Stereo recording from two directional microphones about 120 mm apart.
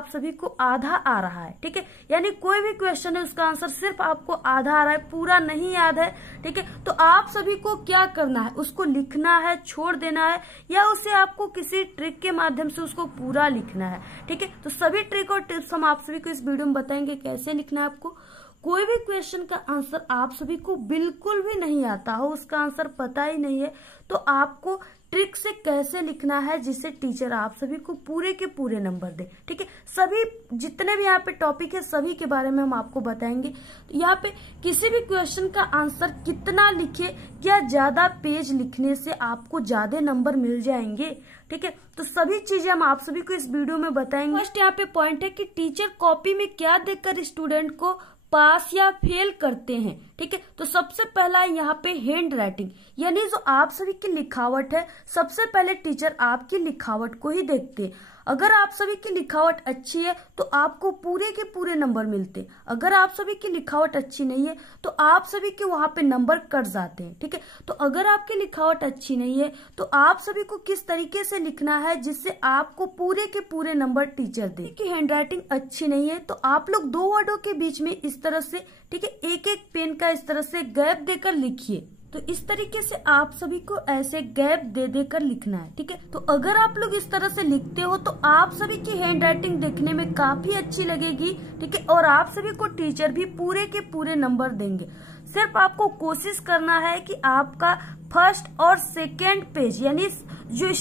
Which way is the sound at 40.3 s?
20° right (ahead or behind).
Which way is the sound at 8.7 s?
25° right (ahead or behind).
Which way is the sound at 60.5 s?
30° right (ahead or behind).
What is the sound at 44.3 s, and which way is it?
Speech, 50° right (ahead or behind).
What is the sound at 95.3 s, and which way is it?
A woman's voice, 20° right (ahead or behind).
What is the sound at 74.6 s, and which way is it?
A woman's voice, 45° right (ahead or behind).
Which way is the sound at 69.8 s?
30° right (ahead or behind).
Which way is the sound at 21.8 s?
25° right (ahead or behind).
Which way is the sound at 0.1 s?
15° right (ahead or behind).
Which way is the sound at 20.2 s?
50° right (ahead or behind).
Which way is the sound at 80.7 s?
40° right (ahead or behind).